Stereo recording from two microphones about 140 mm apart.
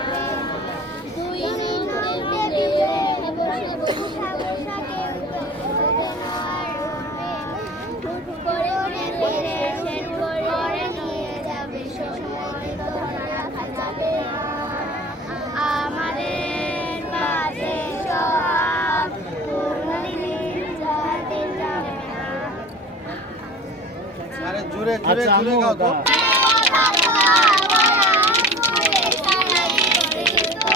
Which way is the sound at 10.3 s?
5° left (ahead or behind).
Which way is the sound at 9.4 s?
15° left (ahead or behind).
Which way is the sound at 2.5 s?
30° left (ahead or behind).